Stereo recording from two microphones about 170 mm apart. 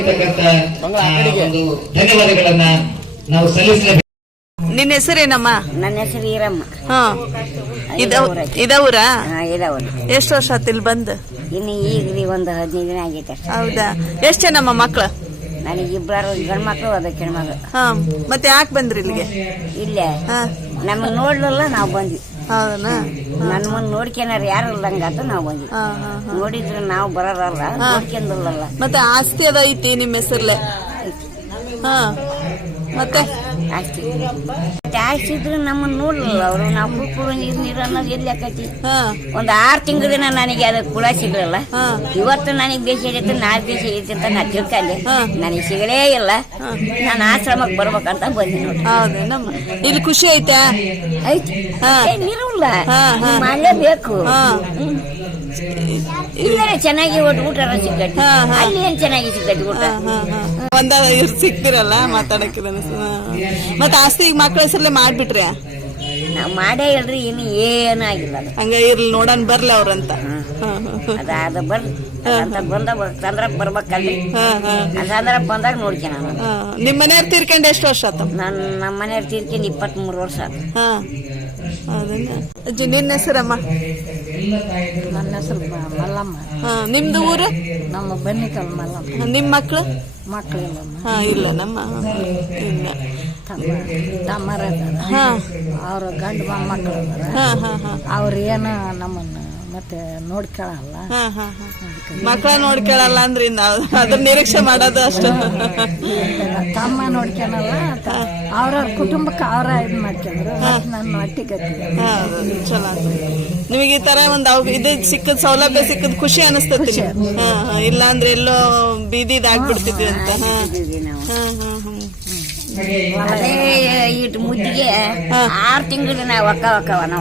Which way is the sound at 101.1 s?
40° right (ahead or behind).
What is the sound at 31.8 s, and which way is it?
Speech, 30° right (ahead or behind).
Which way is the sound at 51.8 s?
30° right (ahead or behind).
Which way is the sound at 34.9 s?
Centre (ahead or behind).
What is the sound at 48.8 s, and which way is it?
A man's voice, 30° right (ahead or behind).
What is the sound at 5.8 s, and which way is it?
Speech, centre (ahead or behind).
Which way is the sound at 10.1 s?
15° right (ahead or behind).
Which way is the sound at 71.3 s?
Centre (ahead or behind).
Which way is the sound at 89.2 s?
30° right (ahead or behind).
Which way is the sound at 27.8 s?
25° right (ahead or behind).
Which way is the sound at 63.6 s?
40° right (ahead or behind).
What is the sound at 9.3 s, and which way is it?
Speech, 5° left (ahead or behind).